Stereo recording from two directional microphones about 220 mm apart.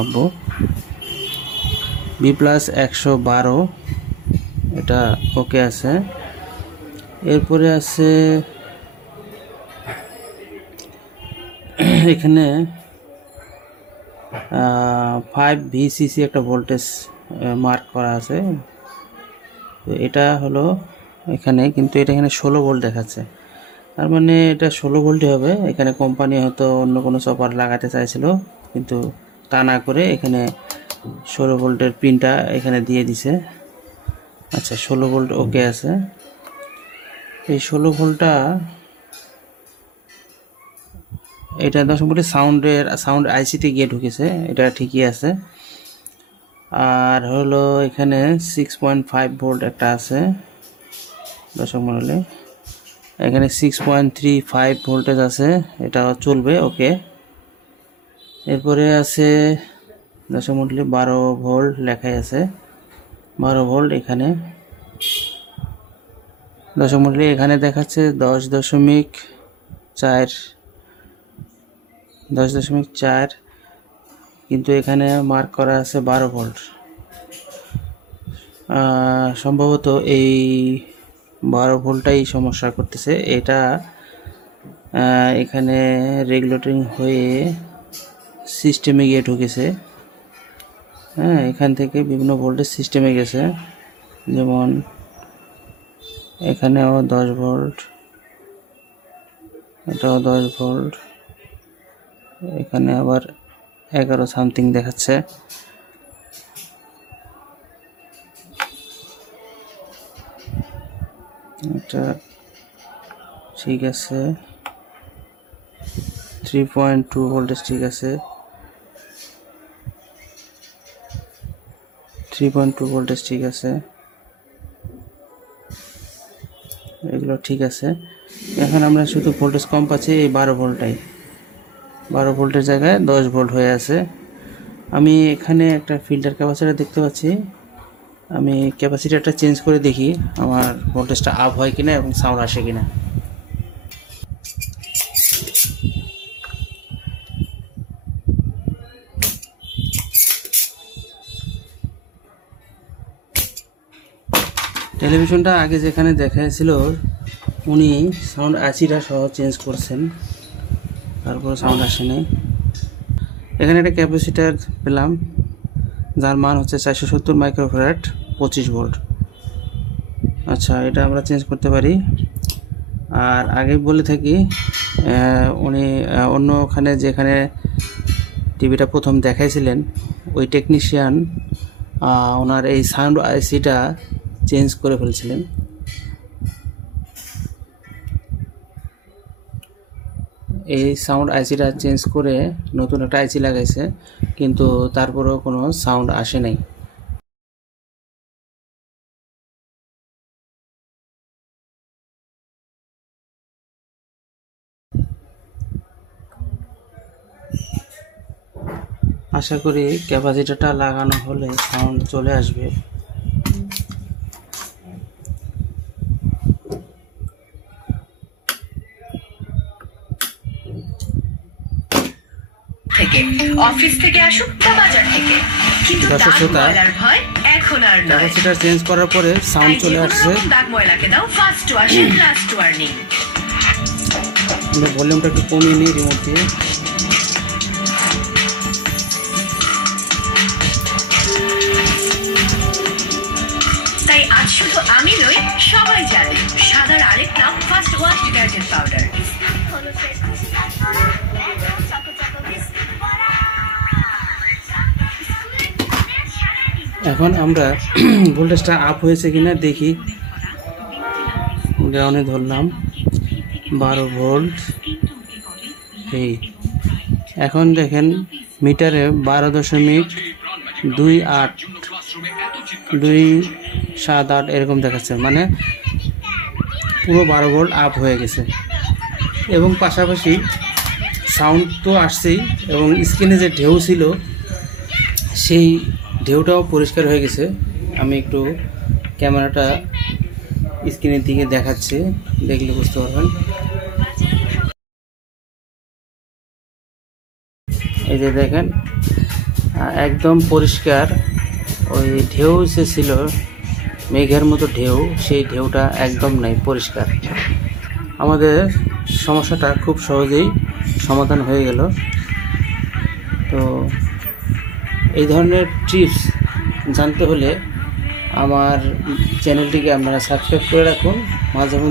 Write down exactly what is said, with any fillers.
B plus একশো বারো, এটা ওকে আছে। এরপরে আছে এখানে ফাইভ ভিসিসি একটা ভোল্টেজ মার্ক করা আছে, তো এটা হলো এখানে, কিন্তু এটা এখানে ষোলো ভোল্ট দেখাচ্ছে, তার মানে এটা ষোলো ভোল্টই হবে। এখানে কোম্পানি হয়তো অন্য কোনো চপার লাগাতে চাইছিল, কিন্তু তা না করে এখানে ষোলো ভোল্টের পিনটা এখানে দিয়ে দিছে। আচ্ছা, ষোলো ভোল্ট ওকে আছে। এই ষোলো ভোল্টটা এটা দশ ভোল্টের সাউন্ডের সাউন্ড আইসিতে গিয়ে ঢুকেছে, এটা ঠিকই আছে। আর হলো এখানে সিক্স পয়েন্ট ফাইভ ভোল্ট একটা আছে দশক মডেলে, এখানে six point three five voltage আছে, এটা চলবে ওকে। এরপরে আছে দশক মডেলে বারো ভোল্ট লেখাই আছে, বারো ভোল্ট এখানে দশক মডেলে এখানে দেখাচ্ছে দশ দশমিক চার দশ দশমিক চার, কিন্তু এখানে মার্ক করা আছে বারো ভোল্ট। সম্ভবত এই বারো ভোল্টটাই সমস্যা করতেছে, এটা এখানে রেগুলেটিং হয়ে সিস্টেমে গিয়ে ঢুকেছে। হ্যাঁ, এখান থেকে বিভিন্ন ভোল্টেজ সিস্টেমে গেছে, যেমন এখানেও দশ ভোল্ট, এটাও দশ ভোল্ট, এখানে আবার এগারো সামথিং দেখাচ্ছে। এটা ঠিক আছে, থ্রি পয়েন্ট টু ভোল্টেজ ঠিক আছে, থ্রি পয়েন্ট টু ভোল্টেজ ঠিক আছে, এগুলো ঠিক আছে। এখন আমরা শুধু ভোল্টেজ কম পাচ্ছি এই বারো ভোল্টটাই, বারো ভোল্টের জায়গায় দশ ভোল্ট হয়ে আছে। আমি এখানে একটা ফিল্টার ক্যাপাসিটার দেখতে পাচ্ছি, আমি ক্যাপাসিটারটা চেঞ্জ করে দেখি আমার ভোল্টেজটা আপ হয় কিনা এবং সাউন্ড আসে কিনা। টেলিভিশনটা আগে যেখানে দেখাইছিল উনি সাউন্ড আইসিটা সহ চেঞ্জ করছেন, তারপরে সাউন্ড আসেনি। এখানে একটা ক্যাপাসিটার পেলাম যার মান হচ্ছে চারশো সত্তর মাইক্রোফ্যারাড, পঁচিশ ভোল্ট। আচ্ছা, এটা আমরা চেঞ্জ করতে পারি। আর আগে বলে থাকি উনি অন্যখানে যেখানে টিভিটা প্রথম দেখাইছিলেন ওই টেকনিশিয়ান ওনার এই সাউন্ড আইসিটা চেঞ্জ করে ফেলছিলেন। এই সাউন্ড আইসিটা চেঞ্জ করে নতুন একটা আইসি লাগাইছে, কিন্তু তারপরেও কোনো সাউন্ড আসে নাই। আশা করি ক্যাপাসিটরটা লাগানো হলে সাউন্ড চলে আসবে। অফিস থেকে আসুক বা বাজার থেকে, কিন্তু দাগ ময়লার ভয় এখন আর নয়। ক্যাপাসিটর চেঞ্জ করার পরে সাউন্ড চলে আসছে। দাগ ময়লাকে দাও ফার্স্ট ওয়াশিং লাস্ট ওয়ার্নিং। আমরা ভলিউমটা একটু কমিয়ে নিই রিমোট দিয়ে। তাই আজ শুধু আমি নই, সবাই জানে সাদার আরেক নাম ফার্স্ট ওয়াশ ডিটারজেন্ট পাউডার। এখন আমরা ভোল্টেজটা আপ হয়েছে কিনা দেখি। গ্রাউন্ডে ধরলাম বারো ভোল্ট। এই এখন দেখেন মিটারে বারো দশমিক দুই আট দুই সাত আট এরকম দেখাচ্ছে, মানে পুরো বারো ভোল্ট আপ হয়ে গেছে। এবং পাশাপাশি সাউন্ড তো আসছেই, এবং স্ক্রিনে যে ঢেউ ছিল সেই ঢেউটাও পরিষ্কার হয়ে গেছে। আমি একটু ক্যামেরাটা স্ক্রিনের দিকে দেখাচ্ছি, দেখলে বুঝতে পারবেন। এই যে দেখেন একদম পরিষ্কার, ওই ঢেউ যে ছিল মেঘের মতো ঢেউ, সেই ঢেউটা একদম নাই, পরিষ্কার। আমাদের সমস্যাটা খুব সহজেই সমাধান হয়ে গেল। তো এই ধরনের টিপস জানতে হলে আমার চ্যানেলটিকে আপনারা সাবস্ক্রাইব করে রাখুন। মাঝে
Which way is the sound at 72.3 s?
50° right (ahead or behind).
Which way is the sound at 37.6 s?
40° right (ahead or behind).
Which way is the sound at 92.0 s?
45° right (ahead or behind).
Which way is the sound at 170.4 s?
45° right (ahead or behind).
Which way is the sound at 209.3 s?
45° right (ahead or behind).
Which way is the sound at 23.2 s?
50° right (ahead or behind).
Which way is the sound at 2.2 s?
45° right (ahead or behind).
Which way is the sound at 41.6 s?
40° right (ahead or behind).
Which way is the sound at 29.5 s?
45° right (ahead or behind).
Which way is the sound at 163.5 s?
45° right (ahead or behind).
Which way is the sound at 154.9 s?
45° right (ahead or behind).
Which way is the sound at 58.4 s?
45° right (ahead or behind).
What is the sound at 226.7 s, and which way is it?
Speech, 20° left (ahead or behind).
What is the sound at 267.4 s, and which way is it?
Speech, 50° right (ahead or behind).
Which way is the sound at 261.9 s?
50° right (ahead or behind).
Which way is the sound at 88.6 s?
45° right (ahead or behind).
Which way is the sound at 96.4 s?
45° right (ahead or behind).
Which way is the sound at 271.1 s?
45° right (ahead or behind).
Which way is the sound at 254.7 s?
20° left (ahead or behind).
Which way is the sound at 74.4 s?
45° right (ahead or behind).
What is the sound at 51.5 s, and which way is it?
Speech, 45° right (ahead or behind).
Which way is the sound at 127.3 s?
45° right (ahead or behind).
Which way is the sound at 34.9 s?
45° right (ahead or behind).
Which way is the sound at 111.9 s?
45° right (ahead or behind).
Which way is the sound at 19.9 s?
45° right (ahead or behind).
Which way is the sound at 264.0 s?
45° right (ahead or behind).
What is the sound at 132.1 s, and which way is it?
Speech, 45° right (ahead or behind).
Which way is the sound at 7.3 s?
40° right (ahead or behind).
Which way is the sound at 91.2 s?
45° right (ahead or behind).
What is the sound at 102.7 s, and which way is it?
Speech, 45° right (ahead or behind).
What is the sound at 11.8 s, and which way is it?
Speech, 45° right (ahead or behind).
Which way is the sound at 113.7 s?
45° right (ahead or behind).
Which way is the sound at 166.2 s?
45° right (ahead or behind).